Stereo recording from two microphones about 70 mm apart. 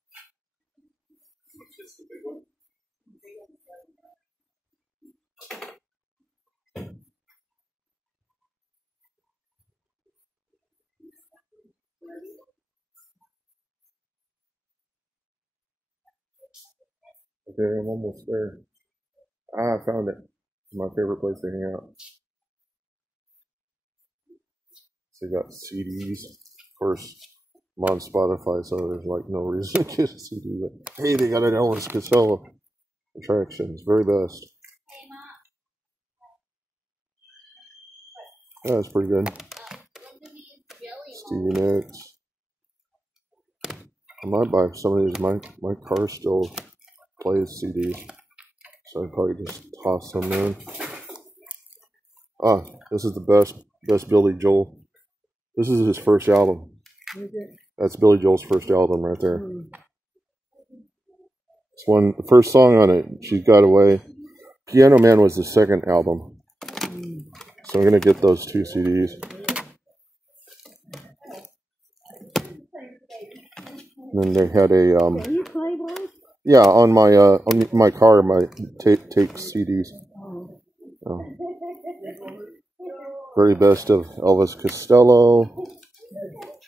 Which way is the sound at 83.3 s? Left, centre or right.
Right.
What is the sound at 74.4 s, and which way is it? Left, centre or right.
Speech, right.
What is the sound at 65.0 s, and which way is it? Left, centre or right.
Speech, right.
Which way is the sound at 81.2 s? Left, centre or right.
Centre.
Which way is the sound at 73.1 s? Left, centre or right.
Centre.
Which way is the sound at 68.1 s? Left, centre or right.
Right.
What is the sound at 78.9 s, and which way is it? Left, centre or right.
Speech, right.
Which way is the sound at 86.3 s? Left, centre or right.
Centre.